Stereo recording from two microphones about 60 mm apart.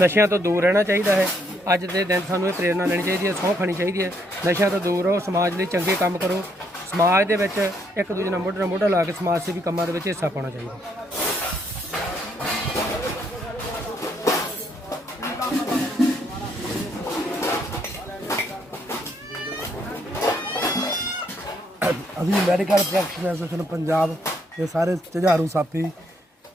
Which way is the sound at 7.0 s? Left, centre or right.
Right.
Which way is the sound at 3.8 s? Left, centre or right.
Right.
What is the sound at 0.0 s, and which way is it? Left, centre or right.
Speech, right.